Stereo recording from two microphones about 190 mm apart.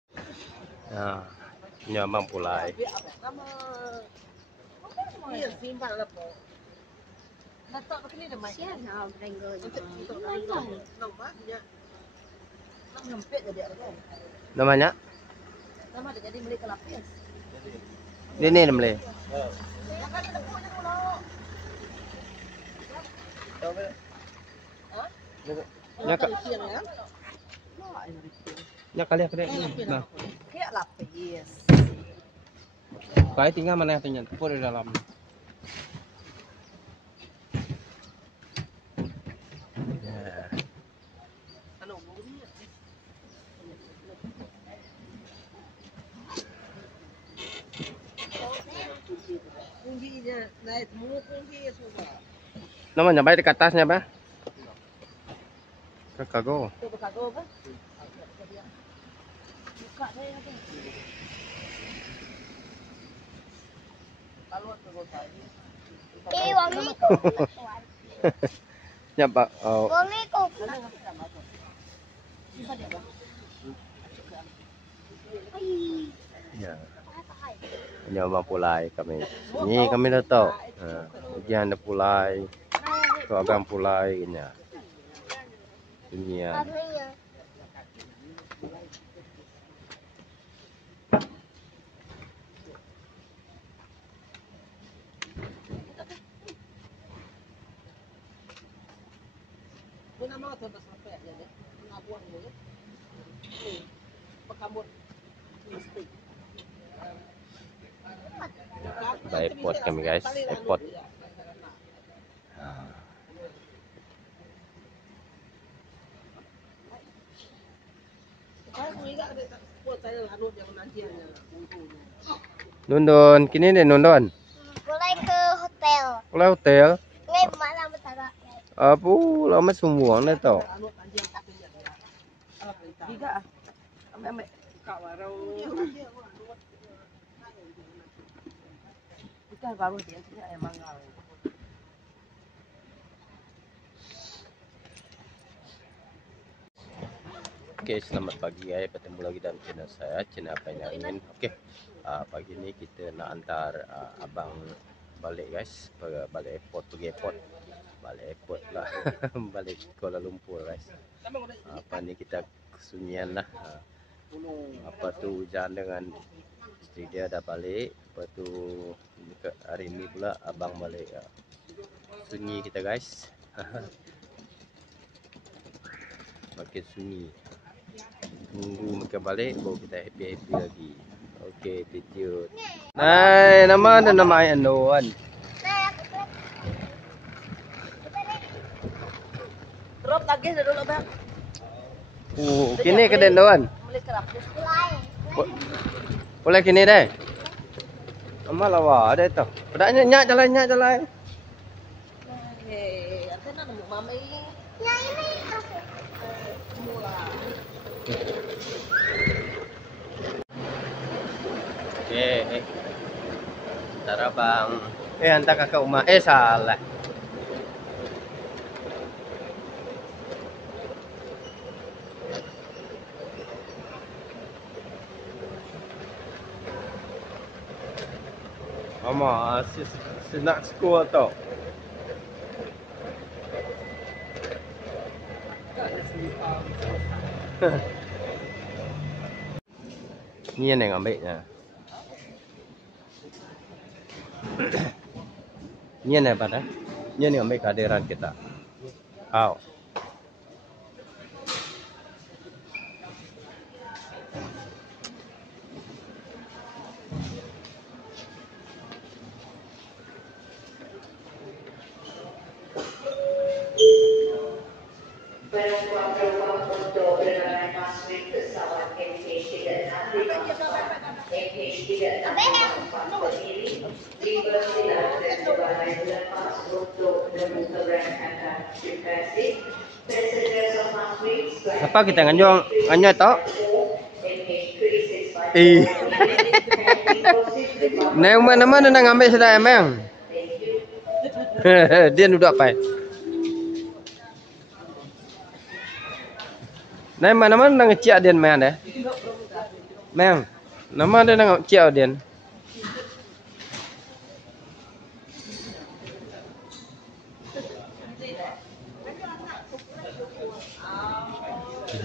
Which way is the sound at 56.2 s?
15° right (ahead or behind).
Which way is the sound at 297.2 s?
5° right (ahead or behind).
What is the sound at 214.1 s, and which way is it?
Speech, 5° left (ahead or behind).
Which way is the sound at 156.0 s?
5° left (ahead or behind).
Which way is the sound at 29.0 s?
35° right (ahead or behind).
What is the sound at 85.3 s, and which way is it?
Vehicle, 5° right (ahead or behind).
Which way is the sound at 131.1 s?
15° left (ahead or behind).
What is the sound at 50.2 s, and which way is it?
Speech, 55° left (ahead or behind).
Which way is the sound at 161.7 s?
Centre (ahead or behind).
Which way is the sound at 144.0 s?
30° right (ahead or behind).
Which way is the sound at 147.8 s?
Centre (ahead or behind).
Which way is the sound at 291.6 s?
Centre (ahead or behind).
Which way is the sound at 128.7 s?
10° right (ahead or behind).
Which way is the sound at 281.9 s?
5° right (ahead or behind).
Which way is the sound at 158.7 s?
Centre (ahead or behind).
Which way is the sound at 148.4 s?
Centre (ahead or behind).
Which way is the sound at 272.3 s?
40° right (ahead or behind).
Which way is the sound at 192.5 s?
5° left (ahead or behind).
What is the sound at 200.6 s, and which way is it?
Speech, 10° right (ahead or behind).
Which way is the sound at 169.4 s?
Centre (ahead or behind).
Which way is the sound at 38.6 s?
55° right (ahead or behind).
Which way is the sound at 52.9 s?
5° right (ahead or behind).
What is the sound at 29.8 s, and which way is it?
Speech, 20° left (ahead or behind).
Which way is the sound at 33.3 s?
30° right (ahead or behind).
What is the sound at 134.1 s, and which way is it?
Speech, 15° right (ahead or behind).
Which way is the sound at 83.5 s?
20° right (ahead or behind).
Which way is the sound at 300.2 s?
15° right (ahead or behind).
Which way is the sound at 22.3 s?
40° right (ahead or behind).